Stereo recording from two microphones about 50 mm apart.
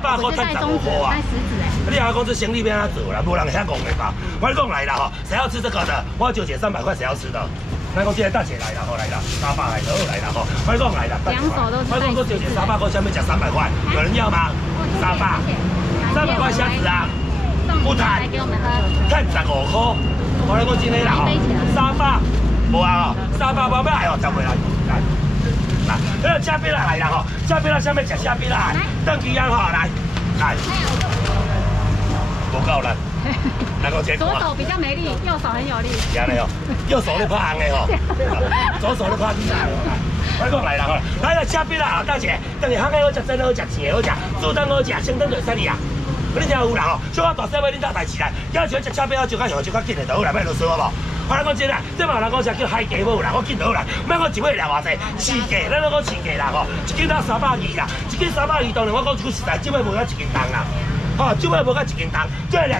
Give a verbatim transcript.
大哥趁十五块啊！你阿公这生意变哪做啦？无人会遐讲的吧？我讲来啦吼，谁要吃这个的？我九姐三百块，谁要吃的？那讲现在大姐来啦，吼来啦，三百来都来啦吼，我讲来啦，两手都是。我讲说九姐三百块，下面讲三百块，有人要吗？三百，三百块虾子啊！不谈，赚十五块。我来讲真的啦吼，三百，无啊吼，三百包要来哦，十回来，来。 来，那虾饼来啦吼，虾饼下面吃虾饼来，邓吉安吼来，来，不够了，来我先。左手比较没力，右手很有力。这样的哦，右手咧拍红的吼，左手咧拍起来。我讲来啦吼，来了虾饼啦，大姐，等下烘的好食，蒸的好食，煎的好食，煮汤好食，清汤就使你啊。你听有啦吼，小可大细尾恁搭代志来，要求食虾饼要就较样就较紧的就好啦，莫啰嗦好无？ 我来讲真啦，这嘛人讲啥叫海鸡母啦，我见到啦，莫讲一尾掠偌济，市价，咱都讲市价啦吼，一斤才三百二啦，一斤三百二当然我讲出实在，这尾无到一斤重啦，吼，这尾无到一斤重，这两。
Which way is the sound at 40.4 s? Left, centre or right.
Centre.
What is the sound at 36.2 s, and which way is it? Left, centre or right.
Speech, centre.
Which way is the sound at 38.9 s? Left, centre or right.
Centre.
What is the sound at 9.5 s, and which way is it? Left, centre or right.
Speech, centre.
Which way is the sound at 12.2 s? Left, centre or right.
Centre.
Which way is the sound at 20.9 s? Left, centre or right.
Centre.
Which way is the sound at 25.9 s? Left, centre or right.
Centre.